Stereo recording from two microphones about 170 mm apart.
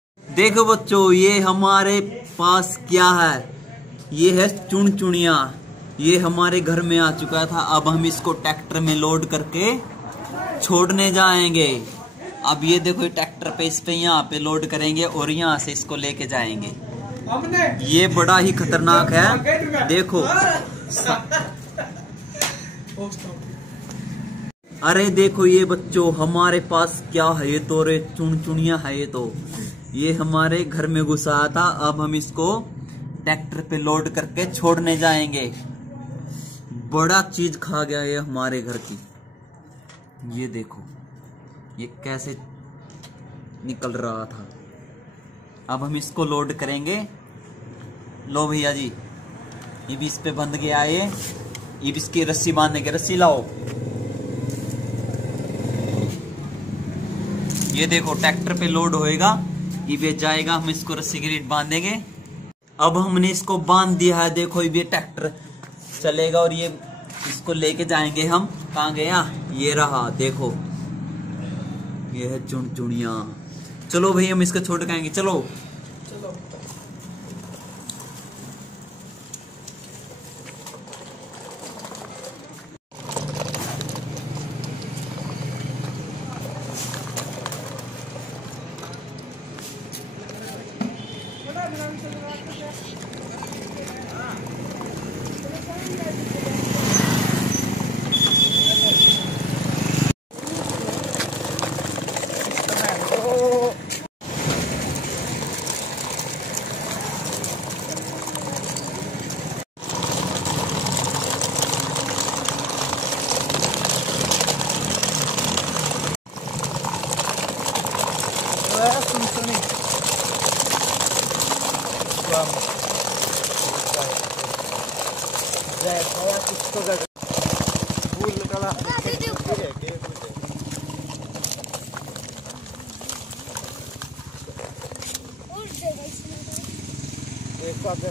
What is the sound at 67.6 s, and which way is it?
A man's voice, centre (ahead or behind).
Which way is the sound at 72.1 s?
Centre (ahead or behind).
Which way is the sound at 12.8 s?
30° left (ahead or behind).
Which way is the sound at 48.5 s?
15° left (ahead or behind).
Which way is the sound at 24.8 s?
5° left (ahead or behind).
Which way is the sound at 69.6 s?
Centre (ahead or behind).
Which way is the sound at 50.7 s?
15° left (ahead or behind).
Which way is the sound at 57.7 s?
5° right (ahead or behind).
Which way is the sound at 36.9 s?
10° left (ahead or behind).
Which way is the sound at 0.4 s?
Centre (ahead or behind).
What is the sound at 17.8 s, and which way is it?
A man's voice, 5° left (ahead or behind).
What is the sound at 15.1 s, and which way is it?
A man's voice, 5° left (ahead or behind).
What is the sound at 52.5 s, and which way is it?
Speech, 10° left (ahead or behind).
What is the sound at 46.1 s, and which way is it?
Speech, 15° left (ahead or behind).